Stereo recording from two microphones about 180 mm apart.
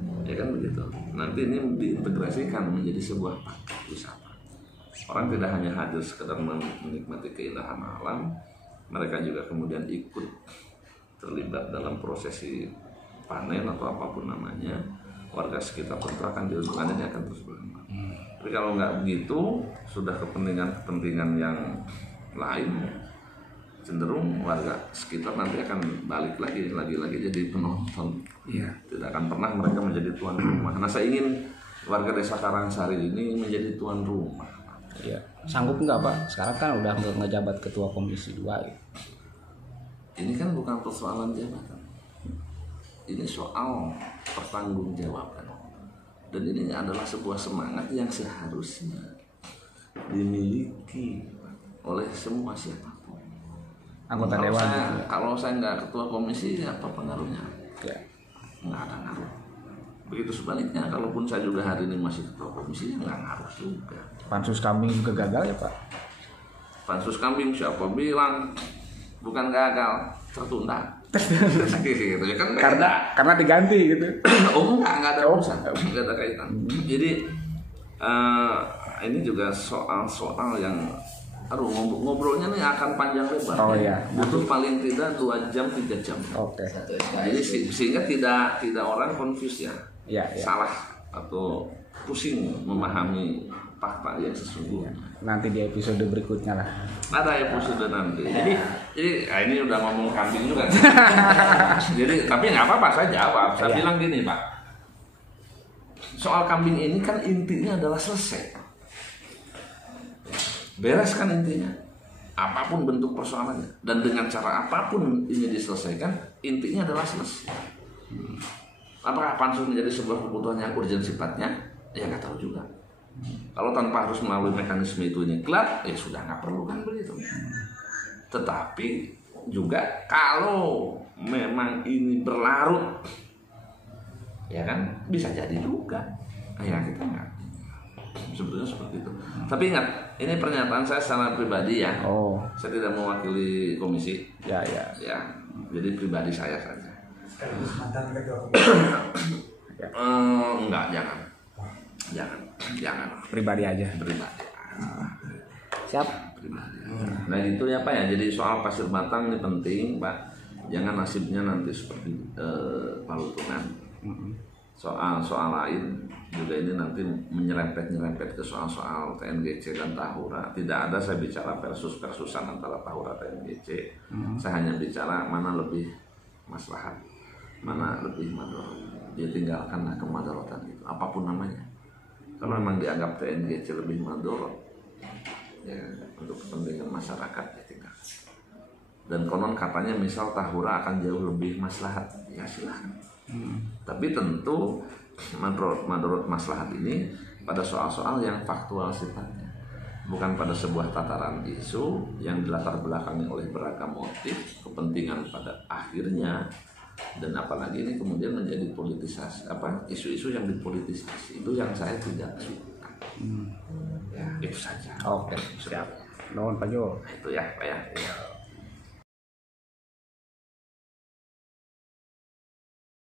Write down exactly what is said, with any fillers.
ya kan begitu. Nanti ini diintegrasikan menjadi sebuah paket wisata. Orang tidak hanya hadir sekedar menikmati keindahan alam, mereka juga kemudian ikut terlibat dalam prosesi panen atau apapun namanya. Warga sekitar tentu akan diuntungkan, ini akan terus berkembang. Hmm. Tapi kalau nggak begitu, sudah kepentingan-kepentingan yang lain, cenderung warga sekitar nanti akan balik lagi, lagi-lagi jadi penonton. Yeah. Tidak akan pernah mereka menjadi tuan rumah. Nah, saya ingin warga Desa Karangsari ini menjadi tuan rumah. Ya. Sanggup nggak Pak? Sekarang kan udah ngejabat ketua komisi dua. Ya. Ini kan bukan persoalan jabatan. Ini soal pertanggungjawaban. Dan ini adalah sebuah semangat yang seharusnya dimiliki oleh semua siapapun. Anggota kalau dewan. Saya, ya. Kalau saya nggak ketua komisi, apa pengaruhnya? Ya. Nggak ada ngaruh. Begitu sebaliknya, kalaupun saya juga hari ini masih ketua komisi, nggak ngaruh juga. Pansus kambing juga gagal ya Pak? Pansus kambing siapa bilang bukan gagal, tertunda. Gitu, ya kan karena karena diganti gitu. Oh enggak, enggak ada urusan, enggak ada kaitan. Jadi uh, ini juga soal-soal yang aduh ngobrolnya nih akan panjang lebar. Oh iya. Butuh paling tidak dua jam tiga jam. Oke. Okay. Jadi sehingga tidak tidak orang confuse ya. Ya, ya. Salah atau pusing memahami fakta yang sesungguhnya. Nanti di episode berikutnya lah. Ada episode nanti. Jadi, jadi nah ini udah ngomong kambing juga. Jadi, tapi nggak apa-apa, saya jawab. Saya ya. bilang gini Pak. Soal kambing ini kan intinya adalah selesai. Beres kan intinya. Apapun bentuk persoalannya dan dengan cara apapun ini diselesaikan, intinya adalah selesai. Hmm. Apakah pansus menjadi sebuah kebutuhan yang urgent sifatnya? Ya nggak tahu juga. Kalau tanpa harus melalui mekanisme itu nyeklat, ya sudah nggak perlu kan begitu. Tetapi juga kalau memang ini berlarut, ya kan bisa jadi juga. Ya kita nggak. Sebetulnya seperti itu. Tapi ingat, ini pernyataan saya secara pribadi ya. Oh. Saya tidak mewakili komisi. Ya ya. Ya. Jadi pribadi saya saja. Mantan ketua komisi. uh, enggak, jangan. Jangan, jangan. Pribadi aja. Pribadi. Siap. Pribadi. Nah itu ya Pak ya. Jadi soal pasir batang ini penting Pak. Jangan nasibnya nanti seperti uh, Palutungan. Soal-soal lain juga ini nanti menyerempet-nyerempet ke soal-soal T N G C dan Tahura. Tidak ada saya bicara versus-versusan antara Tahura T N G C. Mm-hmm. Saya hanya bicara mana lebih maslahat, mana lebih madorot. Dia tinggalkanlah kemadorotan itu, apapun namanya. Kalau memang dianggap T N G C lebih madorot, ya untuk kepentingan masyarakat ya tinggal. Dan konon katanya misal Tahura akan jauh lebih maslahat, ya silahkan. Hmm. Tapi tentu madorot, madorot maslahat ini pada soal-soal yang faktual sifatnya, bukan pada sebuah tataran isu yang dilatar belakangi oleh beragam motif kepentingan pada akhirnya, dan apalagi ini kemudian menjadi politisasi apa isu-isu yang dipolitisasi, itu yang saya tidak suka. Hmm. Ya, itu saja. Oke, siap. Nuhun Pak Jo. Itu ya Pak ya.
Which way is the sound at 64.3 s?
35° right (ahead or behind).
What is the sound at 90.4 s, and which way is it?
A man's voice, centre (ahead or behind).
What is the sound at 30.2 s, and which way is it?
A man's voice, 15° right (ahead or behind).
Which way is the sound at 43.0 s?
Centre (ahead or behind).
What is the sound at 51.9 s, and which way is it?
Speech, centre (ahead or behind).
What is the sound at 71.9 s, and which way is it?
Speech, centre (ahead or behind).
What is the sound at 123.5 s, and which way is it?
Speech, centre (ahead or behind).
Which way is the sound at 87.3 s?
Centre (ahead or behind).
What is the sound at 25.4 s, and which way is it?
A man's voice, centre (ahead or behind).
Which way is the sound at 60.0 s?
Centre (ahead or behind).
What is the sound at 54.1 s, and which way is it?
Speech, 30° right (ahead or behind).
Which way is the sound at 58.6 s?
Centre (ahead or behind).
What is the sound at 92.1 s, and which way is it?
A man's voice, 5° left (ahead or behind).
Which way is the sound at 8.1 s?
Centre (ahead or behind).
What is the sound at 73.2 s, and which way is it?
Speech, 30° right (ahead or behind).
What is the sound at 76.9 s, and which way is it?
Speech, centre (ahead or behind).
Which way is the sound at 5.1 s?
Centre (ahead or behind).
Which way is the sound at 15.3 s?
Centre (ahead or behind).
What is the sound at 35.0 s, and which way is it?
Speech, 35° right (ahead or behind).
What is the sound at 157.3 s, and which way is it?
Speech, 10° left (ahead or behind).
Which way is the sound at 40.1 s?
Centre (ahead or behind).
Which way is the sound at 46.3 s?
Centre (ahead or behind).